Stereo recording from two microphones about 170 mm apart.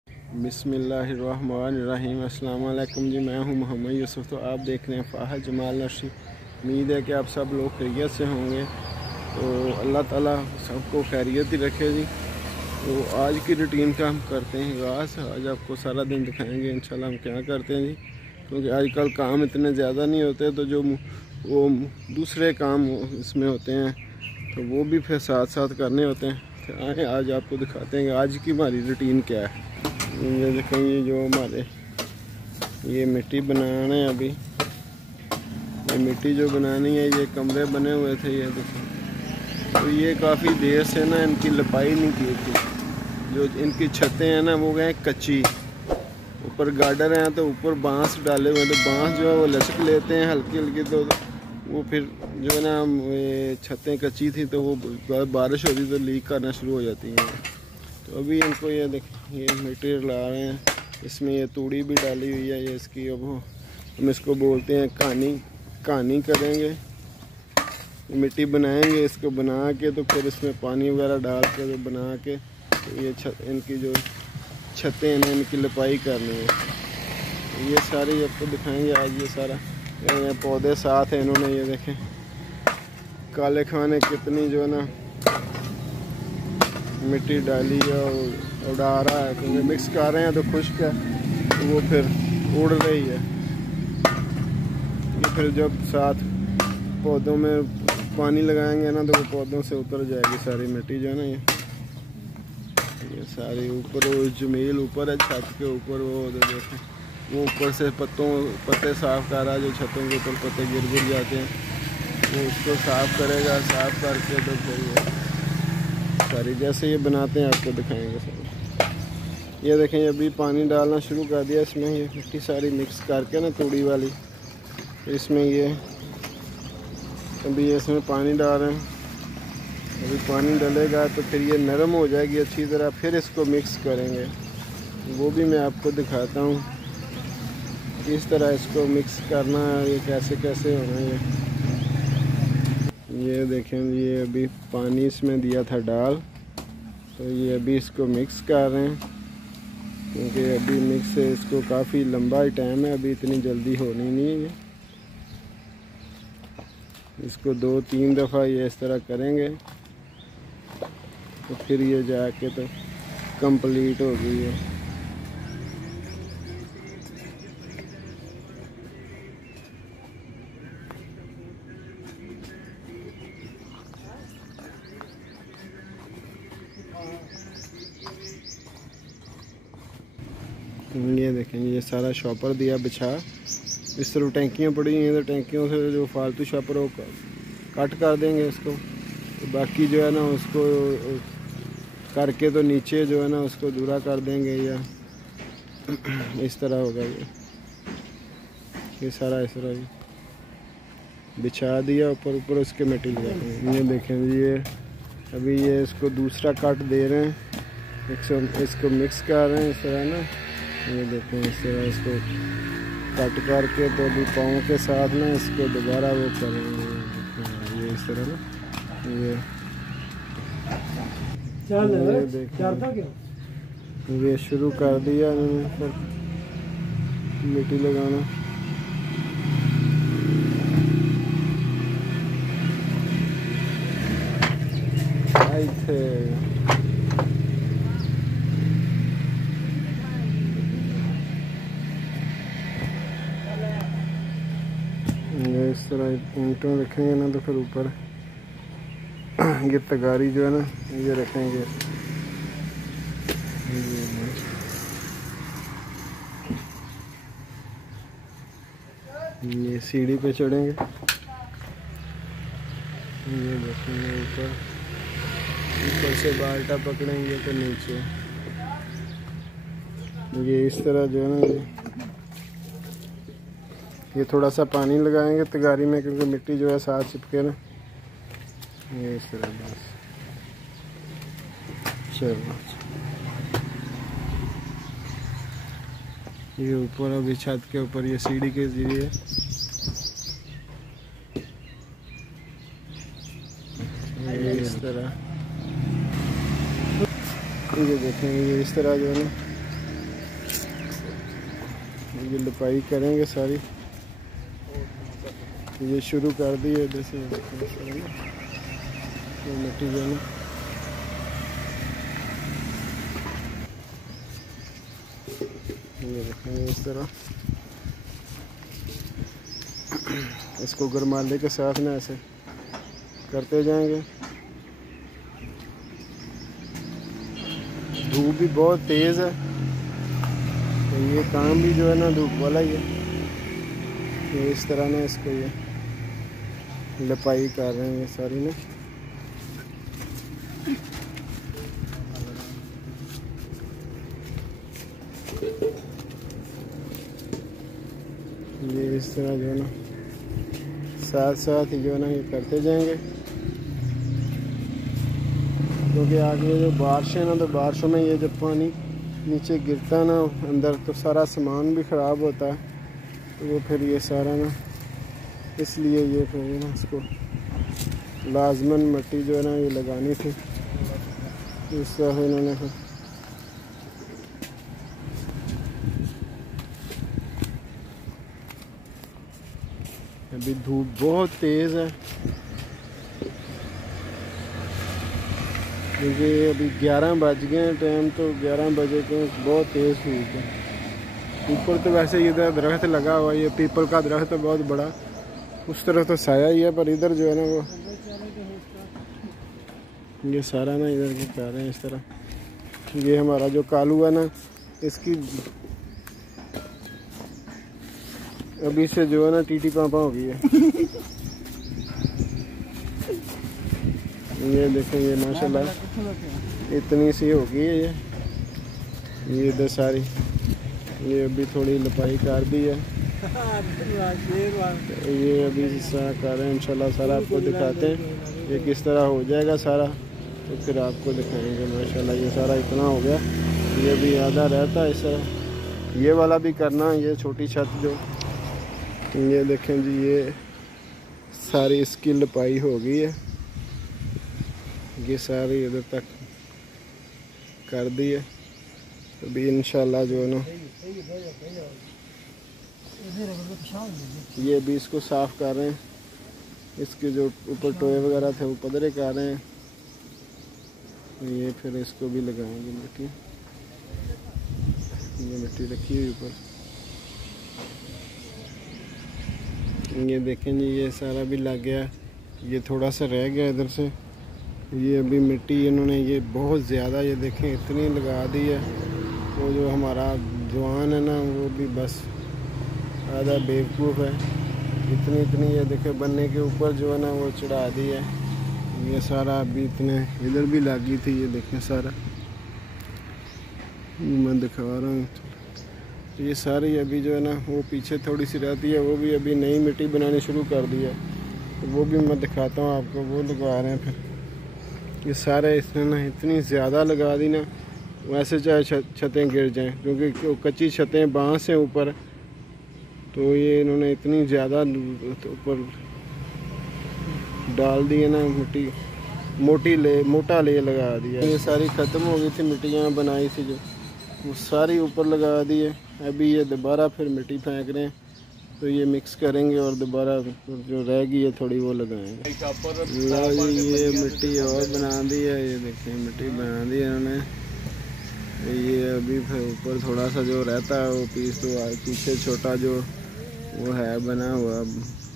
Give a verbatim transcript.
बिस्मिल्लाहिर्रहमानिर्रहीम। अस्सलाम वालेकुम जी, मैं हूं मोहम्मद यूसुफ। तो आप देख रहे हैं फ़ाहद जमाल नर्सरी। उम्मीद है कि आप सब लोग खैरियत से होंगे। तो अल्लाह ताला सबको खैरियत ही रखे जी। तो आज की रूटीन का हम करते हैं आगाज़। आज आपको सारा दिन दिखाएंगे इंशाल्लाह हम क्या करते हैं जी, क्योंकि आजकल काम इतने ज़्यादा नहीं होते, तो जो वो दूसरे काम इसमें होते हैं तो वो भी फिर साथ साथ करने होते हैं। तो आए आज आपको दिखाते हैं आज की हमारी रूटीन क्या है। ये देखें, ये जो हमारे ये मिट्टी बनाना है, अभी ये मिट्टी जो बनानी है, ये कमरे बने हुए थे ये देखें। तो ये काफ़ी देर से ना इनकी लिपाई नहीं की थी। जो इनकी छतें हैं ना वो गए कच्ची, ऊपर गार्डर हैं तो ऊपर बांस डाले हुए हैं। तो बांस जो है वो लचक लेते हैं हल्की हल्की, तो वो फिर जो है ना छतें कच्ची थी तो वो बारिश होती तो लीक करना शुरू हो जाती हैं। तो अभी इनको ये देख ये मटेरियल ला रहे हैं, इसमें ये तूड़ी भी डाली हुई है ये इसकी। अब हम इसको बोलते हैं कहानी कहानी करेंगे, मिट्टी बनाएंगे, इसको बना के तो फिर इसमें पानी वगैरह डाल के तो बना के तो ये छत इनकी जो छतें हैं ना इनकी लिपाई करनी है। तो ये सारी आपको दिखाएंगे आज। ये सारा ये पौधे साथ हैं इन्होंने, ये देखें काले खाने कितनी जो है ना मिट्टी डाली है और उड़ा रहा है, क्योंकि मिक्स कर रहे हैं तो खुश्क है तो वो फिर उड़ रही है। ये फिर जब साथ पौधों में पानी लगाएंगे ना तो वो पौधों से उतर जाएगी सारी मिट्टी जो है ना। ये ये सारी ऊपर वो जमील ऊपर है छत के ऊपर, वो देखें वो ऊपर से पत्तों पत्ते साफ़ कर रहा है, जो छतों के ऊपर पत्ते गिर गिर जाते हैं वो उसको साफ़ करेगा। साफ़ करके तो फिर ये सारी जैसे ये बनाते हैं आपको दिखाएंगे सब। ये देखें अभी पानी डालना शुरू कर दिया इसमें, ये मिट्टी सारी मिक्स करके ना तूड़ी वाली, इसमें ये अभी इसमें पानी डाल रहे हैं। अभी पानी डलेगा तो फिर ये नरम हो जाएगी अच्छी तरह, फिर इसको मिक्स करेंगे, वो भी मैं आपको दिखाता हूँ किस तरह इसको मिक्स करना है, ये कैसे कैसे होना है। ये देखें ये अभी पानी इसमें दिया था डाल, तो ये अभी इसको मिक्स कर रहे हैं, क्योंकि अभी मिक्स है इसको काफ़ी लंबा टाइम है, अभी इतनी जल्दी होनी नहीं है। इसको दो तीन दफ़ा ये इस तरह करेंगे तो फिर ये जाके तो कंप्लीट हो गई है। ये देखें ये सारा शॉपर दिया बिछा, इस तरह टैंकियाँ पड़ी हैं तो टैंकियों से जो फालतू शॉपर हो कट कर देंगे इसको। तो बाकी जो है ना उसको करके तो नीचे जो है ना उसको दूरा कर देंगे, या इस तरह होगा। ये ये सारा इस तरह बिछा दिया, ऊपर ऊपर उसके मिट्टी लगा देंगे। ये देखें ये अभी ये इसको दूसरा कट दे रहे हैं, इसको मिक्स कर रहे हैं इस तरह ना। ये देखें इस तरह इसको कट करके तो अभी पाँव के साथ ना इसको दोबारा वो करेंगे, ये इस तरह ना। ये ये देखें ये शुरू कर दिया इन्होंने फिर मिट्टी लगाना। आई थे इस तरह ईंटों रखेंगे ना तो फिर ऊपर ये तगारी जो है ना ये रखेंगे। ये सीढ़ी पे चढ़ेंगे, ये रखेंगे ऊपर, ऊपर से बाल्टा पकड़ेंगे तो नीचे ये इस तरह जो है ना ये ये थोड़ा सा पानी लगाएंगे तगारी में, क्योंकि मिट्टी जो है साथ चिपके ना। ये इस तरह बस चलो ये ऊपर अभी छत के ऊपर ये सीढ़ी के जरिए ये इस तरह ये देखेंगे, ये इस तरह जो है ना ये लिपाई करेंगे सारी। ये शुरू कर दी है, जैसे मिट्टी जो है ना ये देखेंगे इस तरह। इसको गरमाले के साथ ना ऐसे करते जाएंगे। धूप भी बहुत तेज़ है तो ये काम भी जो है ना धूप वाला ही है। ये इस तरह ना इसको ये लिपाई कर रहे हैं सारी ना। ये इस तरह जो है ना साथ साथ जो है ना ये करते जाएंगे, क्योंकि आगे जो बारिश है ना तो बारिशों में ये जब पानी नीचे गिरता है ना अंदर तो सारा सामान भी ख़राब होता है। तो वो फिर ये सारा ना इसलिए ये फिर ना इसको लाजमन मिट्टी जो है ना ये लगानी थी। इस तरह इन्होंने फिर अभी धूप बहुत तेज़ है, क्योंकि अभी ग्यारह बज गए हैं टाइम, तो ग्यारह बजे के बहुत तेज़ धूप है। ऊपर तो वैसे इधर दरख्त लगा हुआ है, ये पीपल का दरख्त है बहुत बड़ा, उस तरफ तो साया ही है, पर इधर जो है ना वो ये सारा ना इधर के कर रहे हैं इस तरह। ये हमारा जो कालू है ना इसकी अभी से जो है ना टीटी पापा हो गई है। ये देखें ये माशाल्लाह इतनी सी हो गई है ये ये इधर सारी। ये अभी थोड़ी लिपाई कर दी है, ये अभी सारा कर रहे हैं। इंशाल्लाह सारा आपको दिखाते हैं ये किस तरह हो जाएगा सारा, तो फिर आपको दिखाएंगे। माशाल्लाह ये सारा इतना हो गया, ये भी आधा रहता है इस तरह। ये वाला भी करना, ये छोटी छत जो ये देखें जी ये सारी इसकी लिपाई हो गई है, ये सारी इधर तक कर दी है। अभी इंशाल्लाह जो है ना ये भी इसको साफ़ कर रहे हैं, इसके जो ऊपर टोए वगैरह थे वो पदरे कर रहे हैं। ये फिर इसको भी लगाएंगे मिट्टी, ये मिट्टी रखी हुई ऊपर। ये देखें जी ये सारा भी लग गया, ये थोड़ा सा रह गया इधर से। ये अभी मिट्टी इन्होंने ये बहुत ज़्यादा ये देखें इतनी लगा दी है। वो जो हमारा जवान है ना वो भी बस आधा बेवकूफ़ है, इतनी इतनी ये देखें बनने के ऊपर जो है ना वो चढ़ा दी है। ये सारा अभी इतने इधर भी लगी थी, ये देखें सारा मैं दिखा रहा हूँ। तो ये सारी अभी जो है ना वो पीछे थोड़ी सी रहती है, वो भी अभी नई मिट्टी बनानी शुरू कर दी है, तो वो भी मैं दिखाता हूँ आपको। वो लगवा रहे हैं फिर ये सारे इसने ना इतनी ज़्यादा लगा दी ना, वैसे चाहे छतें गिर जाएं, क्योंकि कच्ची छतें बांस हैं ऊपर, तो ये इन्होंने इतनी ज़्यादा ऊपर डाल दी है ना मिट्टी, मोटी ले मोटा ले लगा दिया। ये सारी ख़त्म हो गई थी मिट्टियाँ बनाई थी जो, वो सारी ऊपर लगा दी है। अभी ये दोबारा फिर मिट्टी फेंक रहे हैं, तो ये मिक्स करेंगे और दोबारा जो रह गई है थोड़ी वो लगाएंगे। ये मिट्टी और बना दी है, ये देखें मिट्टी बना दी है उन्होंने। ये अभी फिर ऊपर थोड़ा सा जो रहता है वो पीस तो पीछे छोटा जो वो है बना हुआ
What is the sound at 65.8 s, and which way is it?
Speech, 5° left (ahead or behind).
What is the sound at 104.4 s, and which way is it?
Speech, 5° left (ahead or behind).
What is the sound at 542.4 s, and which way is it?
Speech, 10° right (ahead or behind).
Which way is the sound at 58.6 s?
Centre (ahead or behind).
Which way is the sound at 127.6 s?
5° left (ahead or behind).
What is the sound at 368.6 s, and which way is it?
Speech, 10° right (ahead or behind).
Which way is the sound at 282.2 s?
10° left (ahead or behind).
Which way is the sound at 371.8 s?
15° left (ahead or behind).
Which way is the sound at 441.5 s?
Centre (ahead or behind).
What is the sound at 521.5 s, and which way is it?
Speech, centre (ahead or behind).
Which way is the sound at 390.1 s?
55° left (ahead or behind).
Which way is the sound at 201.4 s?
Centre (ahead or behind).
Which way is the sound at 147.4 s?
5° left (ahead or behind).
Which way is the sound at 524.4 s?
Centre (ahead or behind).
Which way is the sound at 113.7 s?
50° left (ahead or behind).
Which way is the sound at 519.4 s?
Centre (ahead or behind).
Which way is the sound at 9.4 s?
5° right (ahead or behind).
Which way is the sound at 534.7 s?
5° right (ahead or behind).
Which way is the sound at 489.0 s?
Centre (ahead or behind).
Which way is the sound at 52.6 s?
Centre (ahead or behind).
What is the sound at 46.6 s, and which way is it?
Speech, 5° left (ahead or behind).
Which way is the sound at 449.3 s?
10° left (ahead or behind).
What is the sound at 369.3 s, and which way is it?
Speech, 5° left (ahead or behind).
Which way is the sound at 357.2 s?
10° right (ahead or behind).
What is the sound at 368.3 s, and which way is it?
Speech, 10° left (ahead or behind).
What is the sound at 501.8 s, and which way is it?
Speech, 5° left (ahead or behind).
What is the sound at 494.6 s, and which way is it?
Speech, 10° right (ahead or behind).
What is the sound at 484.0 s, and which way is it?
Vehicle, 40° right (ahead or behind).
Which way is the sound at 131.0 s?
5° left (ahead or behind).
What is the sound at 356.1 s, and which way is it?
Speech, 5° left (ahead or behind).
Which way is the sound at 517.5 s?
Centre (ahead or behind).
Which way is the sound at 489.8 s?
15° left (ahead or behind).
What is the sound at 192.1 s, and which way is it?
Speech, 5° left (ahead or behind).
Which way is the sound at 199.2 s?
Centre (ahead or behind).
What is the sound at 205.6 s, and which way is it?
Speech, 5° left (ahead or behind).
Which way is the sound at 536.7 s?
Centre (ahead or behind).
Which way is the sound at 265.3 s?
60° left (ahead or behind).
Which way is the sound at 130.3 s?
25° right (ahead or behind).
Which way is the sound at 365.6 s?
15° left (ahead or behind).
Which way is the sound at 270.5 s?
10° left (ahead or behind).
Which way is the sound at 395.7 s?
10° left (ahead or behind).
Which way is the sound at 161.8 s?
5° left (ahead or behind).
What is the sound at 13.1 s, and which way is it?
Speech, 10° left (ahead or behind).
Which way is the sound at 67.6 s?
65° left (ahead or behind).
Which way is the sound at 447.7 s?
5° left (ahead or behind).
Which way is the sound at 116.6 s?
10° left (ahead or behind).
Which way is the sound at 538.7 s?
Centre (ahead or behind).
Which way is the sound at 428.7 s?
5° left (ahead or behind).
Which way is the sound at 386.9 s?
5° left (ahead or behind).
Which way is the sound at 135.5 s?
Centre (ahead or behind).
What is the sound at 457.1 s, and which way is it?
Speech, 5° left (ahead or behind).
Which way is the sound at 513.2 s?
5° left (ahead or behind).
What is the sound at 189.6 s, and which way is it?
Speech, 5° left (ahead or behind).